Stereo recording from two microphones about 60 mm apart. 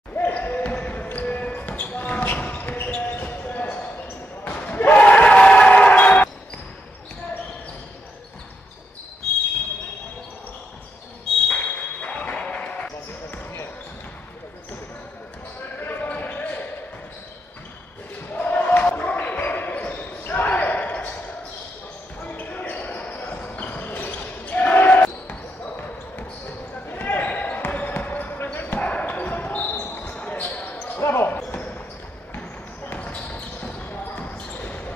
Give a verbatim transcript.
Bravo!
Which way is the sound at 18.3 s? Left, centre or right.
Left.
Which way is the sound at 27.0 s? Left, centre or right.
Left.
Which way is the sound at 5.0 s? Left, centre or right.
Left.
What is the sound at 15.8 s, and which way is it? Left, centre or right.
Basketball bounce, left.